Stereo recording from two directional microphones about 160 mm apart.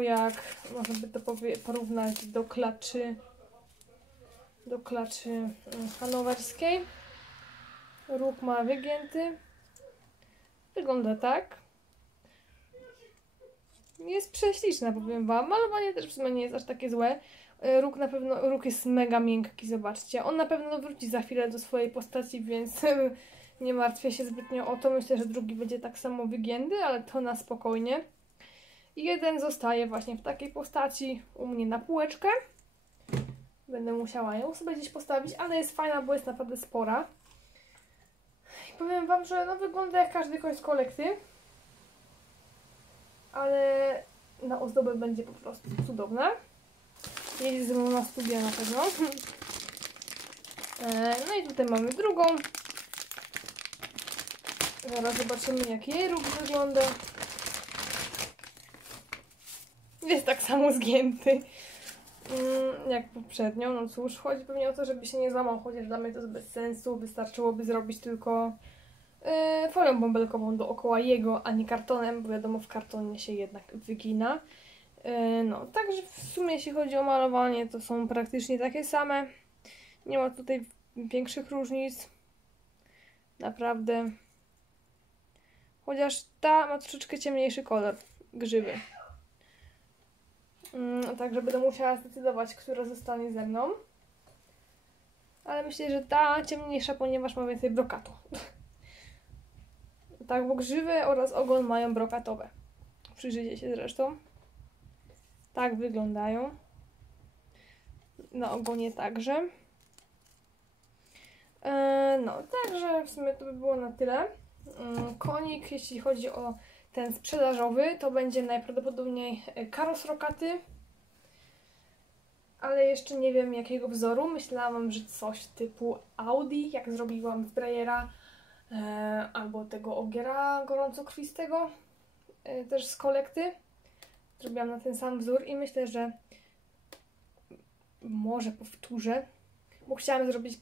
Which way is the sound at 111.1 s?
5° right (ahead or behind).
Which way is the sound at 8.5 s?
10° right (ahead or behind).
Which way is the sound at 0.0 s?
10° right (ahead or behind).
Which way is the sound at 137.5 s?
10° right (ahead or behind).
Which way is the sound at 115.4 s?
10° right (ahead or behind).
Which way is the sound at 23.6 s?
10° right (ahead or behind).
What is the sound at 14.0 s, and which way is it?
A woman's voice, 5° right (ahead or behind).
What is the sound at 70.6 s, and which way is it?
Speech, 5° right (ahead or behind).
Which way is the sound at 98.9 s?
5° right (ahead or behind).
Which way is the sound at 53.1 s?
20° right (ahead or behind).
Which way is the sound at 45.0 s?
15° right (ahead or behind).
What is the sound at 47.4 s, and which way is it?
Speech, 10° right (ahead or behind).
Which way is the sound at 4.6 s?
Centre (ahead or behind).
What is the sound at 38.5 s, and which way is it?
Speech, 10° right (ahead or behind).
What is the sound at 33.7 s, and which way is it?
Speech, 15° right (ahead or behind).